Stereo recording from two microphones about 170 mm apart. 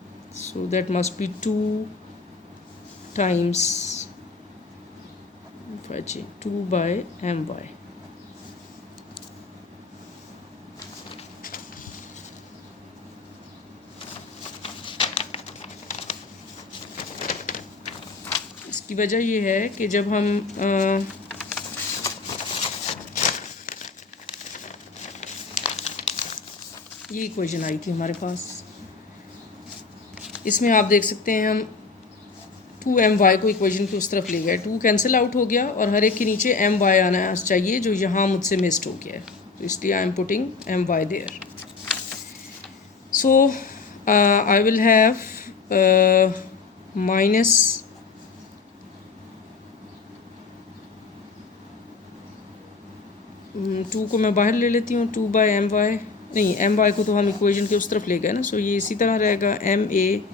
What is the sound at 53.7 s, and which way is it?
Speech, 50° left (ahead or behind).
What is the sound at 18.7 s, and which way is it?
Speech, 50° left (ahead or behind).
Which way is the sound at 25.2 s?
40° left (ahead or behind).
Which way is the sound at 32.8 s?
50° left (ahead or behind).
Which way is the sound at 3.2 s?
45° left (ahead or behind).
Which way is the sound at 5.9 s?
40° left (ahead or behind).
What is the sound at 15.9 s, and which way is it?
Computer keyboard, 45° left (ahead or behind).